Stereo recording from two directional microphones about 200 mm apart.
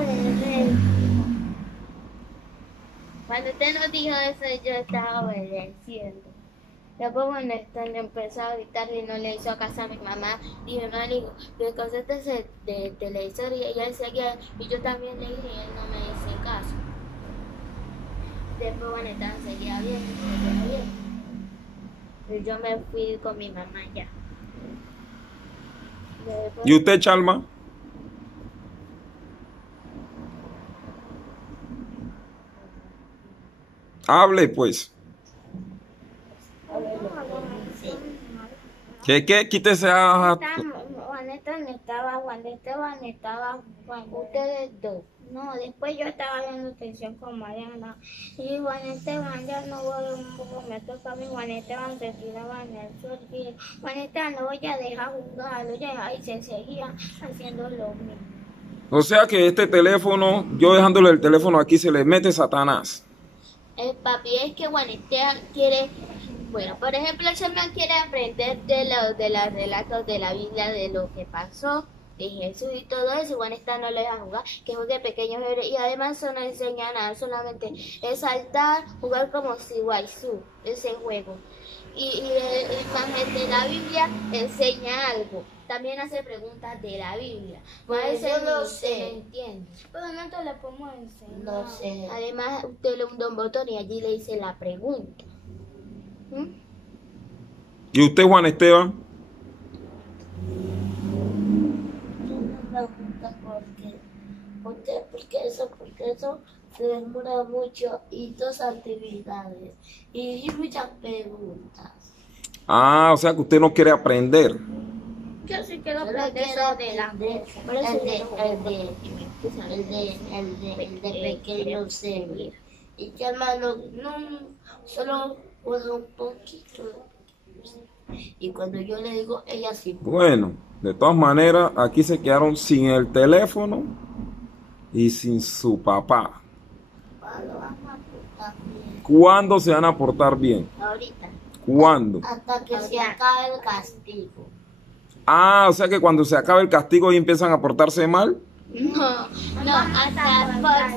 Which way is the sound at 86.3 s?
10° left (ahead or behind).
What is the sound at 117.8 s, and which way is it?
Speech, 5° right (ahead or behind).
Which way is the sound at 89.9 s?
Centre (ahead or behind).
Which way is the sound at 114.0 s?
25° left (ahead or behind).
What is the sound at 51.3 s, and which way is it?
A man's voice, centre (ahead or behind).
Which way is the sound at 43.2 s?
10° left (ahead or behind).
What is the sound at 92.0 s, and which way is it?
Speech, 25° left (ahead or behind).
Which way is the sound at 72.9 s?
25° left (ahead or behind).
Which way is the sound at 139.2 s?
5° left (ahead or behind).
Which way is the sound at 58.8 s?
Centre (ahead or behind).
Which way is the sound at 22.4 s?
25° left (ahead or behind).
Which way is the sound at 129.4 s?
10° right (ahead or behind).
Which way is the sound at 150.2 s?
30° left (ahead or behind).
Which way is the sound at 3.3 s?
20° left (ahead or behind).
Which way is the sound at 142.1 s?
10° right (ahead or behind).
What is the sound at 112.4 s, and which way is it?
Speech, centre (ahead or behind).